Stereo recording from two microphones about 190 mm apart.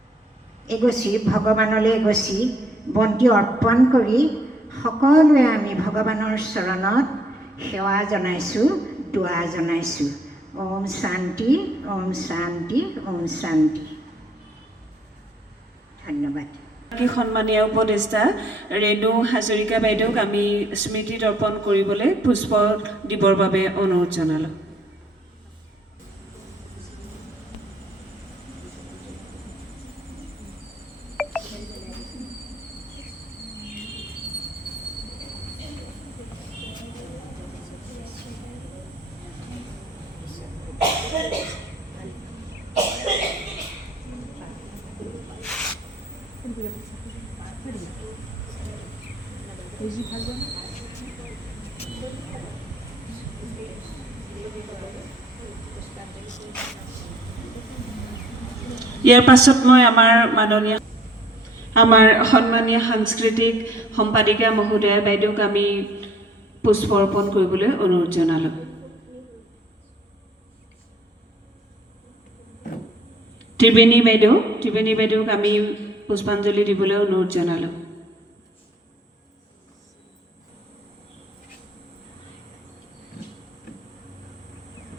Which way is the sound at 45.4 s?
5° left (ahead or behind).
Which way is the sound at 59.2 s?
60° right (ahead or behind).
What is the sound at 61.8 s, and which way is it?
A woman's voice, 15° left (ahead or behind).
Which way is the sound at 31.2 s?
5° left (ahead or behind).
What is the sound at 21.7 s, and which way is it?
A man's voice, 70° right (ahead or behind).